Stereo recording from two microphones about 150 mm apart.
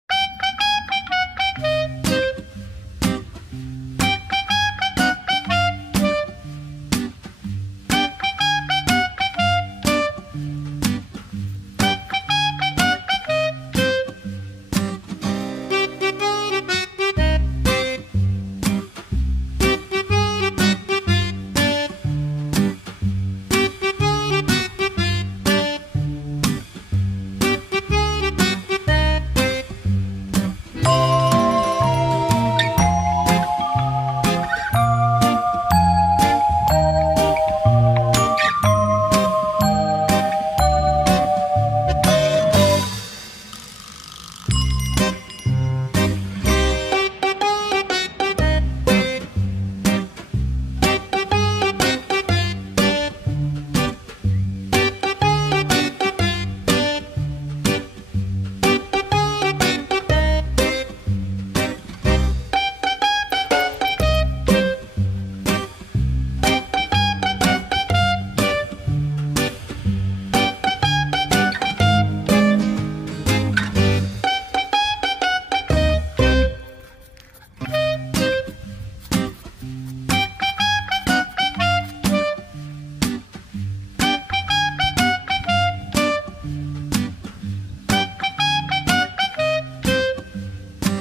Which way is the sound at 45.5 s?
Centre (ahead or behind).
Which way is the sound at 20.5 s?
Centre (ahead or behind).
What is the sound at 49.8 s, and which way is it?
Music, centre (ahead or behind).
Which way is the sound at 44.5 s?
Centre (ahead or behind).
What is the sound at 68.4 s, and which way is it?
Music, centre (ahead or behind).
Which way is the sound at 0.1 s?
Centre (ahead or behind).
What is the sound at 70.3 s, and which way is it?
Music, centre (ahead or behind).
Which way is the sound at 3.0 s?
Centre (ahead or behind).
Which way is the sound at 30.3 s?
Centre (ahead or behind).